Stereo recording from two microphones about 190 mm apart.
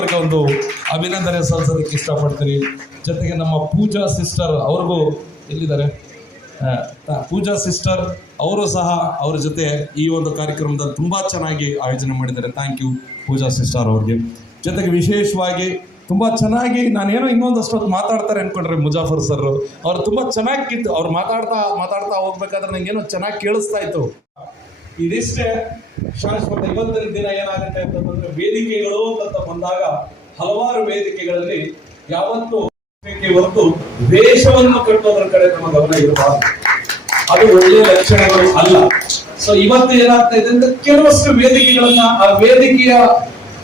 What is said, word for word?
ಒಂದು ಅಭಿನಂದನೆ ಸಲ್ಲಿಸೋದಕ್ಕೆ ಇಷ್ಟಪಡ್ತೀರಿ. ಜೊತೆಗೆ ನಮ್ಮ ಪೂಜಾ ಸಿಸ್ಟರ್ ಅವ್ರಿಗೂ ಎಲ್ಲಿದ್ದಾರೆ, ಪೂಜಾ ಸಿಸ್ಟರ್ ಅವರು ಸಹ ಅವ್ರ ಜೊತೆ ಈ ಒಂದು ಕಾರ್ಯಕ್ರಮದಲ್ಲಿ ತುಂಬ ಚೆನ್ನಾಗಿ ಆಯೋಜನೆ ಮಾಡಿದ್ದಾರೆ. ಥ್ಯಾಂಕ್ ಯು ಪೂಜಾ ಸಿಸ್ಟರ್ ಅವ್ರಿಗೆ. ಜೊತೆಗೆ ವಿಶೇಷವಾಗಿ ತುಂಬ ಚೆನ್ನಾಗಿ ನಾನೇನೋ ಇನ್ನೊಂದಷ್ಟು ಹೊತ್ತು ಮಾತಾಡ್ತಾರೆ ಅಂದ್ಕೊಂಡ್ರೆ ಮುಜಾಫರ್ ಸರ್ ಅವ್ರು ತುಂಬ ಚೆನ್ನಾಗಿತ್ತು. ಅವ್ರು ಮಾತಾಡ್ತಾ ಮಾತಾಡ್ತಾ ಹೋಗ್ಬೇಕಾದ್ರೆ ನಂಗೇನೋ ಚೆನ್ನಾಗಿ ಕೇಳಿಸ್ತಾ ಇತ್ತು. ಇದಿಷ್ಟೇ ಶಾಶ್ವತ. ಇವತ್ತಿನ ದಿನ ಏನಾಗುತ್ತೆ ಅಂತಂದ್ರೆ ವೇದಿಕೆಗಳು ಅಂತ ಬಂದಾಗ ಹಲವಾರು ವೇದಿಕೆಗಳಲ್ಲಿ ಯಾವತ್ತು ಹೊರತು ವೇಷವನ್ನು ಕಟ್ಟೋದ್ರ ಕಡೆ ನಮ್ಮ ಗಮನ ಇರಬಾರದು. ಅದು ಒಳ್ಳೆಯ ಲಕ್ಷಣಗಳು ಅಲ್ಲ. ಸೊ ಇವತ್ತು ಏನಾಗ್ತಾ ಇದೆ ಅಂದ್ರೆ ಕೆಲವಷ್ಟು ವೇದಿಕೆಗಳನ್ನ ಆ ವೇದಿಕೆಯ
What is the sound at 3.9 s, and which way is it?
A man's voice, 10° right (ahead or behind).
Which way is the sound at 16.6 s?
5° right (ahead or behind).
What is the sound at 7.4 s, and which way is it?
A man's voice, 30° left (ahead or behind).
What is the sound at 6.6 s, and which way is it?
A man's voice, 10° right (ahead or behind).